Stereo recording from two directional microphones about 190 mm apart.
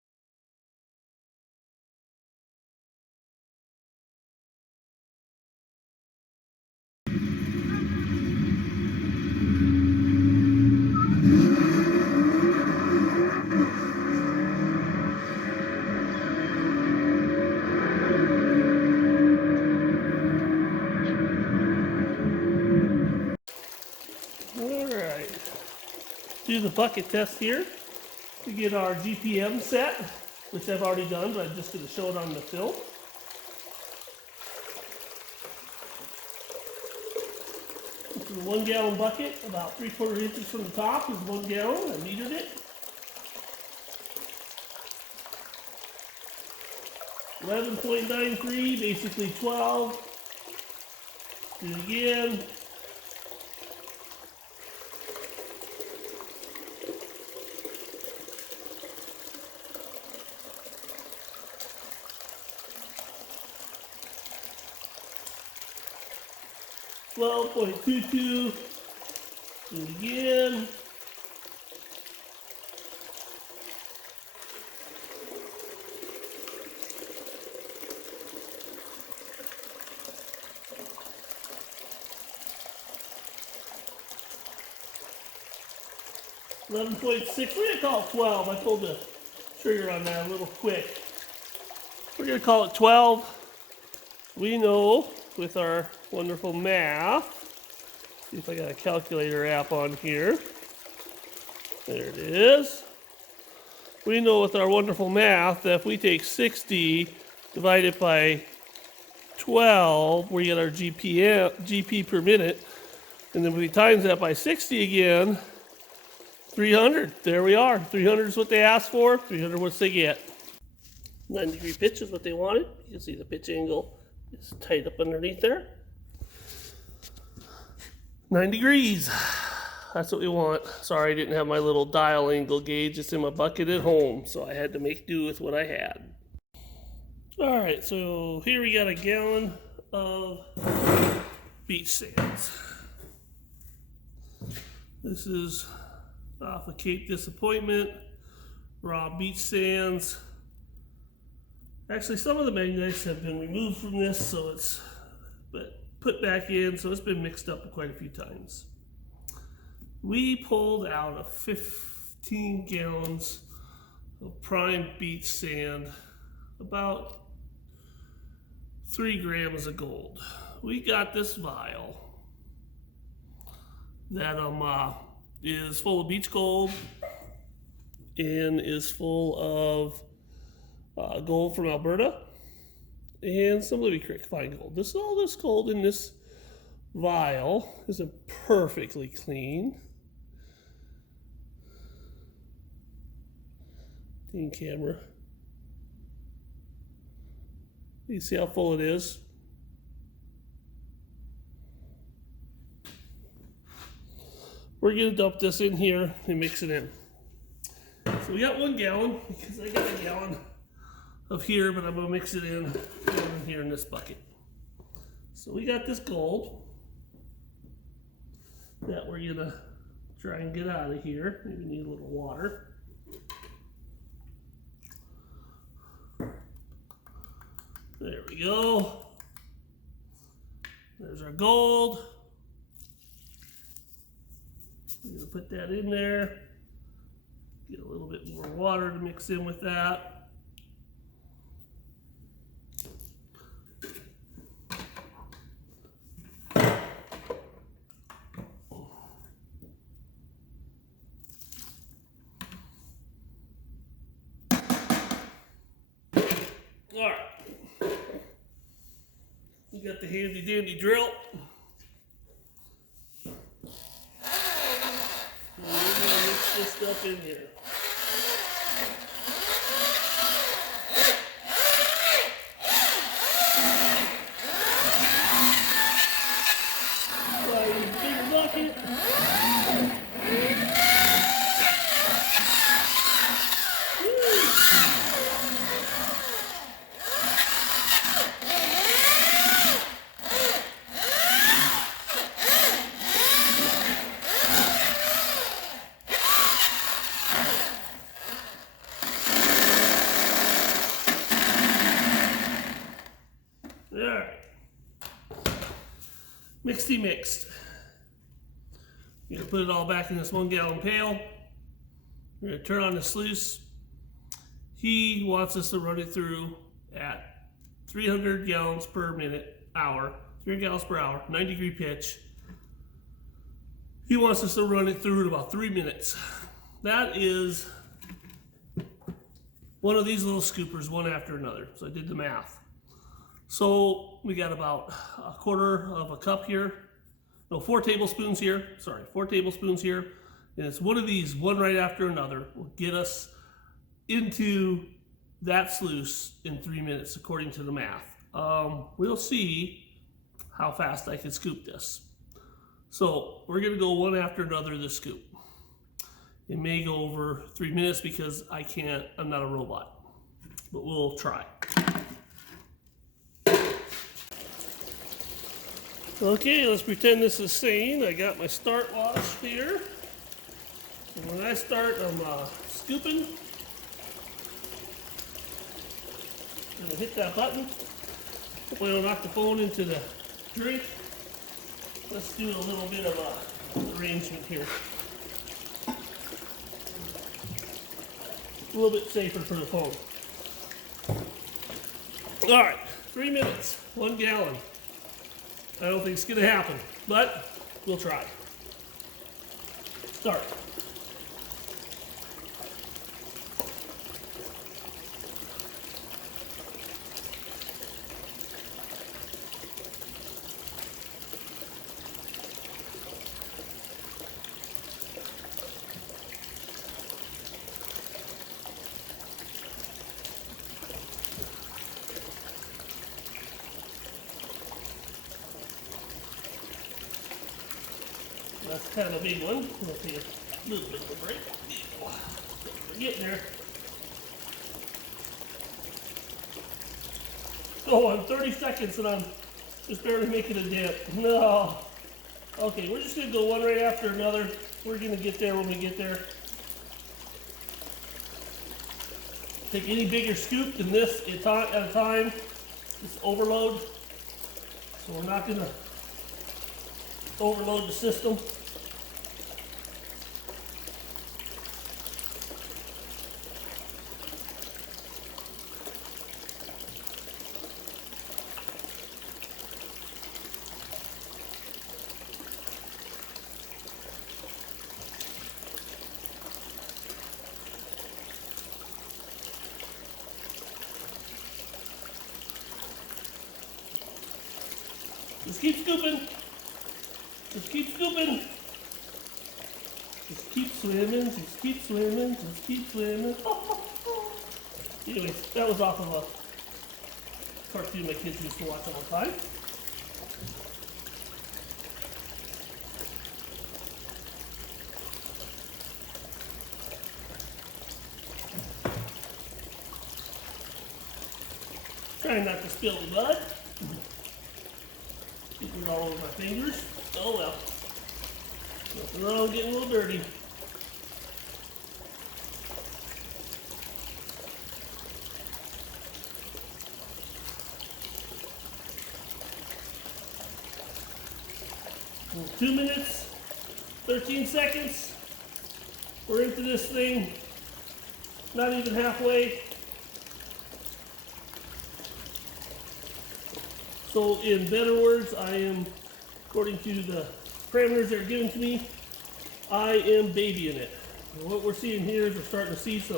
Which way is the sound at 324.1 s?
65° left (ahead or behind).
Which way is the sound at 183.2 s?
30° left (ahead or behind).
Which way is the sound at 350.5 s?
65° left (ahead or behind).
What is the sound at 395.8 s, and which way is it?
Speech, 55° left (ahead or behind).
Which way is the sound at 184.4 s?
30° left (ahead or behind).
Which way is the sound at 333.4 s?
60° left (ahead or behind).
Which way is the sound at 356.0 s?
60° left (ahead or behind).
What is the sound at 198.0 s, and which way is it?
Speech, 30° left (ahead or behind).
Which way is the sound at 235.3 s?
55° left (ahead or behind).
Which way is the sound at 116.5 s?
Centre (ahead or behind).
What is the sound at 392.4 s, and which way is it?
Speech, 60° left (ahead or behind).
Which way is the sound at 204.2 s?
25° left (ahead or behind).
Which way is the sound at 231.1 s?
60° left (ahead or behind).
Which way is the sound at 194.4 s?
30° left (ahead or behind).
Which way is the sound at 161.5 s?
75° left (ahead or behind).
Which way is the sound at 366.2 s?
40° left (ahead or behind).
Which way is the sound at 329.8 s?
60° left (ahead or behind).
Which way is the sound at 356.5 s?
65° left (ahead or behind).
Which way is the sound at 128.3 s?
Centre (ahead or behind).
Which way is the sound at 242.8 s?
45° left (ahead or behind).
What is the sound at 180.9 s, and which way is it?
Speech, 30° left (ahead or behind).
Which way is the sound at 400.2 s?
35° left (ahead or behind).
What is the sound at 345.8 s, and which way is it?
Speech, 60° left (ahead or behind).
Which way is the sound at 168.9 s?
70° left (ahead or behind).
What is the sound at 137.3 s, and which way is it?
Speech, 30° left (ahead or behind).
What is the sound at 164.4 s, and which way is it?
Speech, 75° left (ahead or behind).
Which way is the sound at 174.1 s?
75° left (ahead or behind).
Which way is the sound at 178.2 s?
35° left (ahead or behind).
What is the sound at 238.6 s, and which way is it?
Speech, 55° left (ahead or behind).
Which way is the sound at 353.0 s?
65° left (ahead or behind).